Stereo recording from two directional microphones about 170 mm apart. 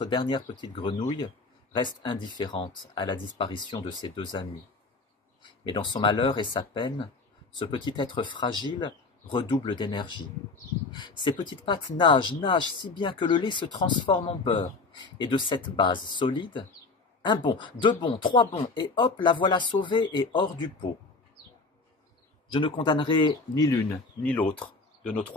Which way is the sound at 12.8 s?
25° left (ahead or behind).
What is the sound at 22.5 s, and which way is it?
Speech, 30° left (ahead or behind).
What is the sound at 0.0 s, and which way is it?
Speech, 25° left (ahead or behind).